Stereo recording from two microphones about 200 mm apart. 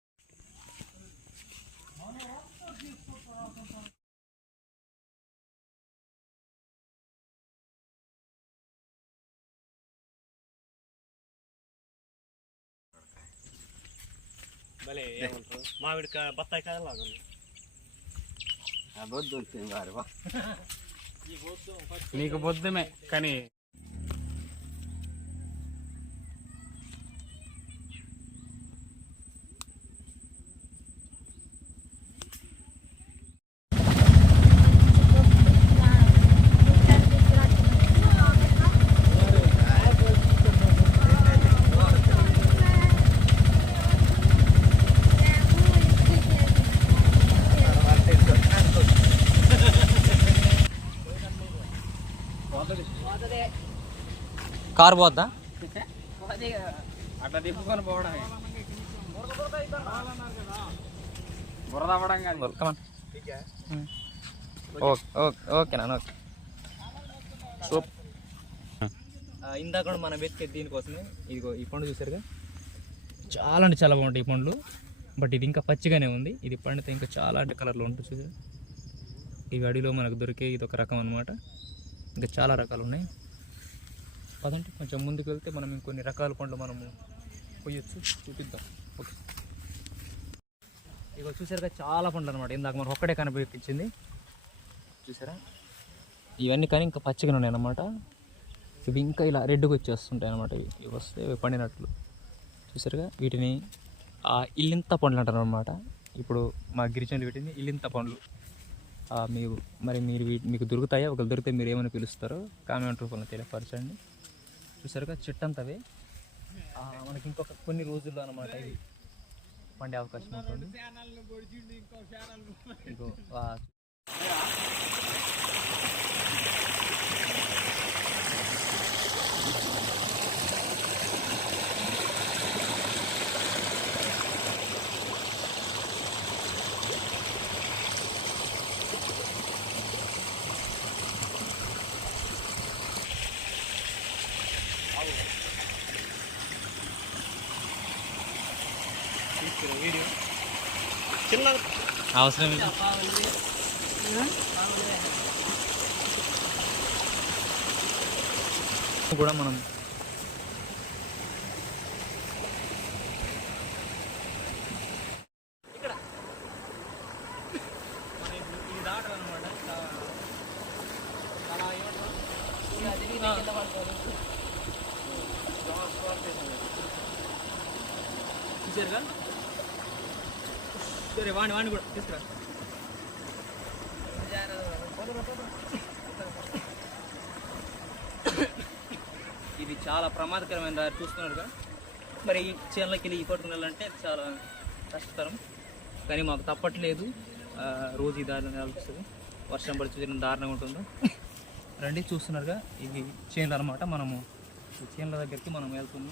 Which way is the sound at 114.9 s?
Centre (ahead or behind).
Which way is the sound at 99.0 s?
20° left (ahead or behind).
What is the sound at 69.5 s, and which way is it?
Speech, 5° right (ahead or behind).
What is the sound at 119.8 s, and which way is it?
Speech, 5° left (ahead or behind).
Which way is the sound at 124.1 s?
10° right (ahead or behind).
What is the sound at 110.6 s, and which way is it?
Speech, 10° left (ahead or behind).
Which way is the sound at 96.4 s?
25° left (ahead or behind).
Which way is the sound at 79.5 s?
50° right (ahead or behind).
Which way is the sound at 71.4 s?
15° right (ahead or behind).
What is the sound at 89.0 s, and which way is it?
Vehicle, 50° left (ahead or behind).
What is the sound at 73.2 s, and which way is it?
Speech, 60° right (ahead or behind).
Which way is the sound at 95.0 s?
10° left (ahead or behind).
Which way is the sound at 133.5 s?
10° left (ahead or behind).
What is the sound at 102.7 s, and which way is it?
Speech, 25° left (ahead or behind).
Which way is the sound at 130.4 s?
40° right (ahead or behind).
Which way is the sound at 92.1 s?
Centre (ahead or behind).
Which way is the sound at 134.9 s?
25° left (ahead or behind).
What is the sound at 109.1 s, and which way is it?
Speech, 15° left (ahead or behind).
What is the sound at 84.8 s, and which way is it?
Speech, 25° right (ahead or behind).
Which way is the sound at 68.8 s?
20° right (ahead or behind).